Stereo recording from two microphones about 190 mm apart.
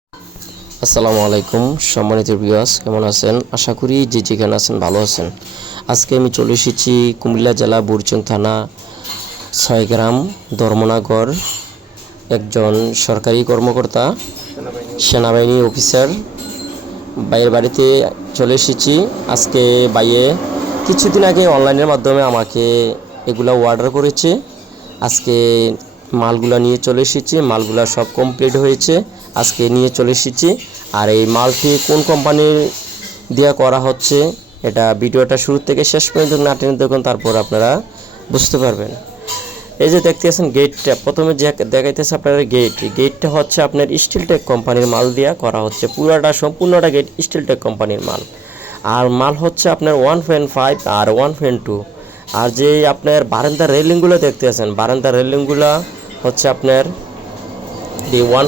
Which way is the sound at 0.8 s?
25° right (ahead or behind).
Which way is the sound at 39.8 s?
15° right (ahead or behind).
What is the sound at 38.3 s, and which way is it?
Mantra, 25° right (ahead or behind).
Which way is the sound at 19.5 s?
20° right (ahead or behind).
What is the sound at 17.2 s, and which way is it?
Speech, 20° right (ahead or behind).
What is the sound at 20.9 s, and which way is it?
Speech, 15° right (ahead or behind).